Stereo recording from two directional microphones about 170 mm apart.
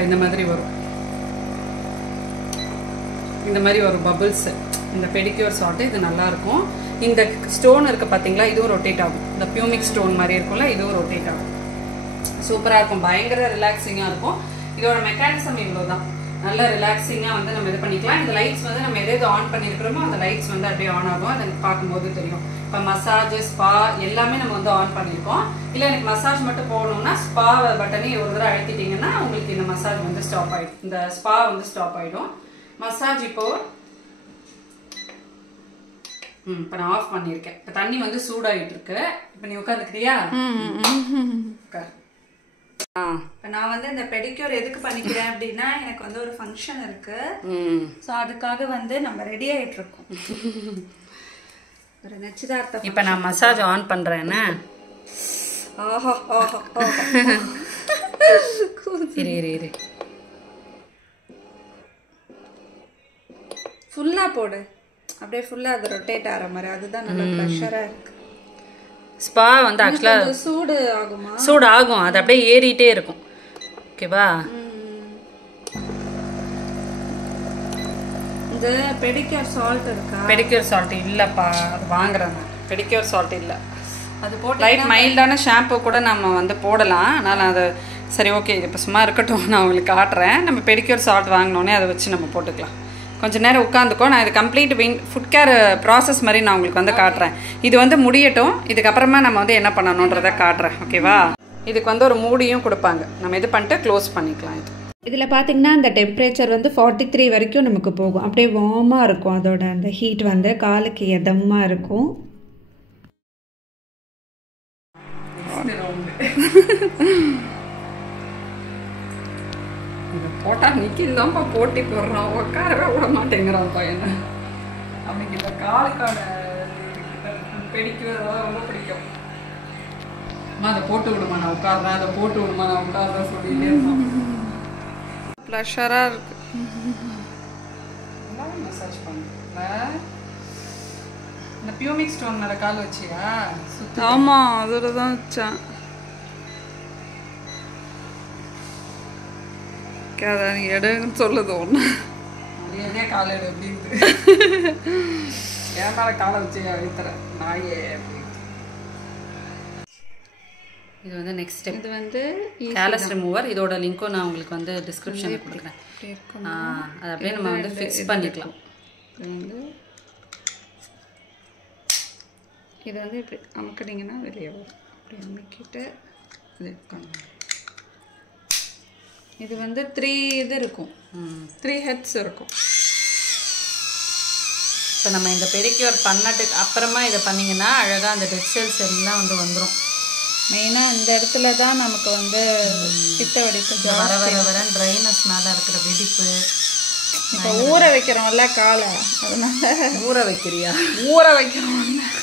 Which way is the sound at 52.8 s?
5° left (ahead or behind).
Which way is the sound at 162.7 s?
Centre (ahead or behind).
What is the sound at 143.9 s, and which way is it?
Speech, 25° left (ahead or behind).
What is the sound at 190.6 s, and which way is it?
Speech, 30° left (ahead or behind).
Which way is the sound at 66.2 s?
20° right (ahead or behind).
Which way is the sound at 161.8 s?
70° left (ahead or behind).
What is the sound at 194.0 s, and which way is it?
Speech, centre (ahead or behind).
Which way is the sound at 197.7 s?
45° left (ahead or behind).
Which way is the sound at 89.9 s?
5° left (ahead or behind).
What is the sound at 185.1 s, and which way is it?
Speech, 5° right (ahead or behind).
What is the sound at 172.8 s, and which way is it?
A woman's voice, 60° left (ahead or behind).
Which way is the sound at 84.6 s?
5° right (ahead or behind).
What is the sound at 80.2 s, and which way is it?
A woman's voice, 5° left (ahead or behind).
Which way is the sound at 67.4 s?
25° right (ahead or behind).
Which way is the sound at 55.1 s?
15° right (ahead or behind).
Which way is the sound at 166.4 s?
5° left (ahead or behind).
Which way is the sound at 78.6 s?
30° right (ahead or behind).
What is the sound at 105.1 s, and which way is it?
A woman's voice, 35° right (ahead or behind).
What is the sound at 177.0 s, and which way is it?
Typing, 5° left (ahead or behind).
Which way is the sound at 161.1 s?
Centre (ahead or behind).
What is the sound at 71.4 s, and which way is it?
A woman's voice, 5° left (ahead or behind).